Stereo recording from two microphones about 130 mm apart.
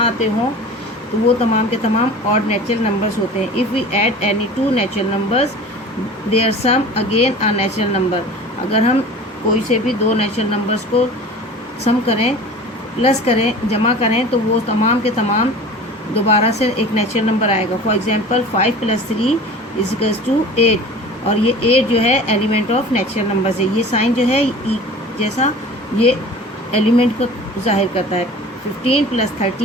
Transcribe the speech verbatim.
आते हों तो वो तमाम के तमाम ऑड नेचुरल नंबर्स होते हैं। If we add any two natural numbers there some again a natural number. अगर हम कोई से भी दो नेचुरल नंबर्स को सम करें, प्लस करें, जमा करें तो वो तमाम के तमाम दोबारा से एक नेचुरल नंबर आएगा। For example five plus three is equals to eight और ये एट जो है एलिमेंट ऑफ नेचुरल नंबर है। ये साइन जो है जैसा ये एलिमेंट को जाहिर करता है। Fifteen plus thirty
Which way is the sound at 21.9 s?
55° left (ahead or behind).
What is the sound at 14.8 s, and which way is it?
Speech, 60° left (ahead or behind).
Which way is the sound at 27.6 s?
55° left (ahead or behind).